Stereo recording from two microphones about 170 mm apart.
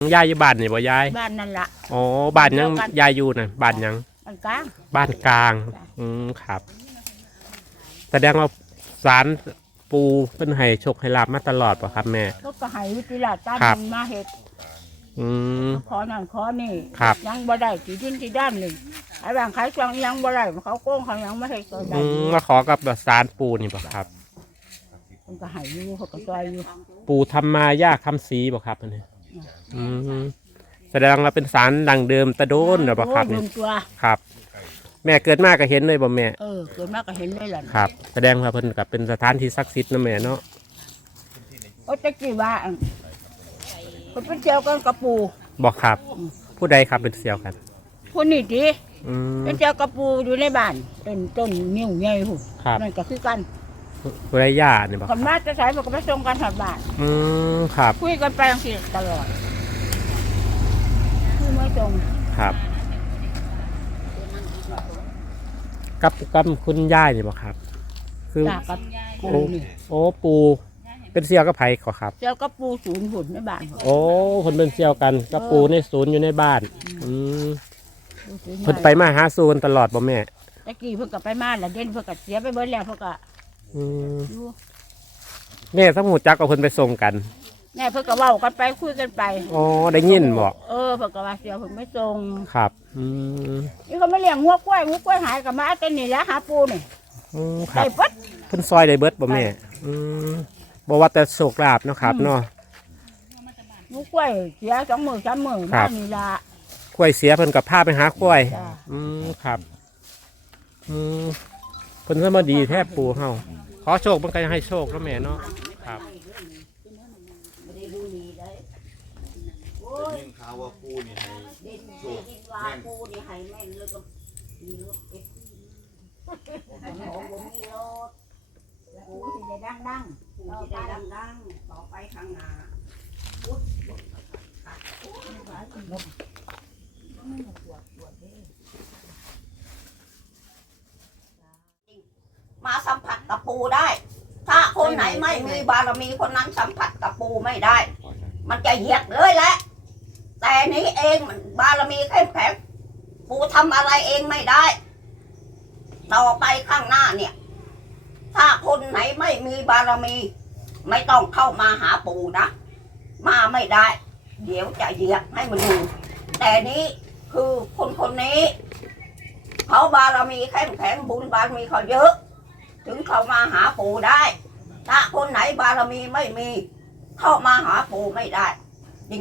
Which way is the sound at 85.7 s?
15° left (ahead or behind).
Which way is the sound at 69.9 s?
30° left (ahead or behind).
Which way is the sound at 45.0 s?
15° right (ahead or behind).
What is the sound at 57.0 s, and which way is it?
Speech, 20° left (ahead or behind).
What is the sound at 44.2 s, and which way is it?
Speech, 20° right (ahead or behind).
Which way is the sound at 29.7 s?
10° left (ahead or behind).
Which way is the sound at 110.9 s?
20° left (ahead or behind).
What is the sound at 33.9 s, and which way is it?
Speech, 10° left (ahead or behind).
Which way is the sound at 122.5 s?
Centre (ahead or behind).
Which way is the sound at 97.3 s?
20° left (ahead or behind).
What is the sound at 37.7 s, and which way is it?
Speech, 20° left (ahead or behind).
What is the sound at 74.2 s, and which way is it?
Speech, 30° left (ahead or behind).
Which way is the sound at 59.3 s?
70° right (ahead or behind).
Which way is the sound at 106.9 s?
15° left (ahead or behind).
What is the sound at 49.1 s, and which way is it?
Speech, 15° left (ahead or behind).